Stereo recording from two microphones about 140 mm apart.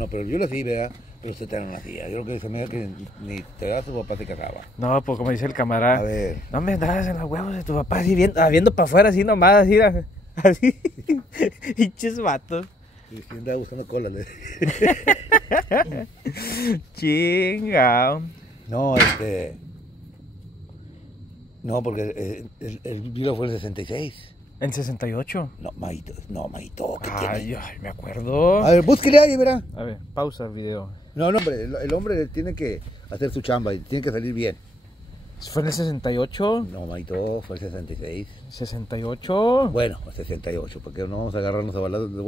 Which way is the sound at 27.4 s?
90° left.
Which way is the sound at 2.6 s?
55° left (ahead or behind).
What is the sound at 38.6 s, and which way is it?
Speech, 25° left (ahead or behind).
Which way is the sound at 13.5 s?
90° left.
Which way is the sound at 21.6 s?
60° left (ahead or behind).